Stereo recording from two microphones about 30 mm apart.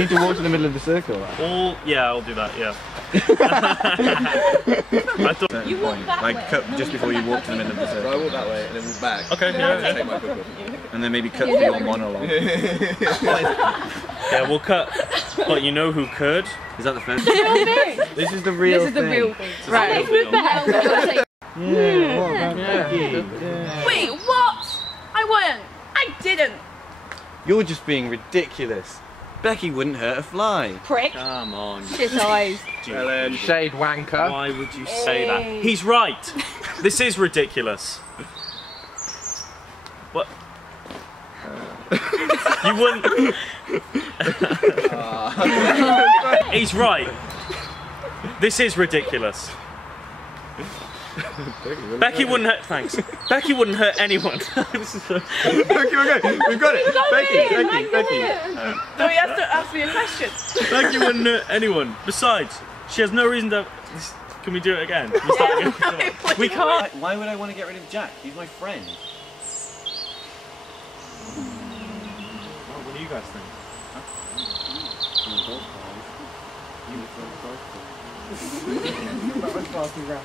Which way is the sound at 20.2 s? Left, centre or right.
Right.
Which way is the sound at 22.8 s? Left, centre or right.
Right.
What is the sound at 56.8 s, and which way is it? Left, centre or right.
Speech, right.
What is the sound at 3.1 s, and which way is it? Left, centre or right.
Speech, right.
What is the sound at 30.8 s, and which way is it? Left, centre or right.
Speech, right.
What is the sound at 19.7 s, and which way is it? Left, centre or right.
Speech, centre.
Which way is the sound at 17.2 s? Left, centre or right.
Right.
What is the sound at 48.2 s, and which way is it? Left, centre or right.
A man's voice, centre.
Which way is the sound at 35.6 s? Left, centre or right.
Centre.